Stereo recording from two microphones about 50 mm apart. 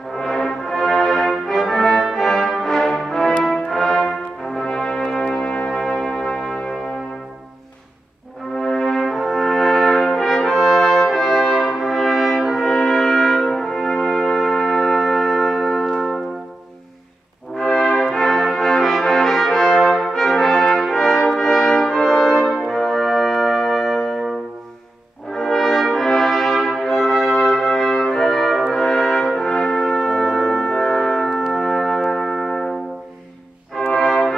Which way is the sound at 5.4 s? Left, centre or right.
Left.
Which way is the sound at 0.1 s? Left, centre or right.
Centre.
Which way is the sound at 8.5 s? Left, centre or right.
Centre.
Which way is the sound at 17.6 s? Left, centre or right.
Centre.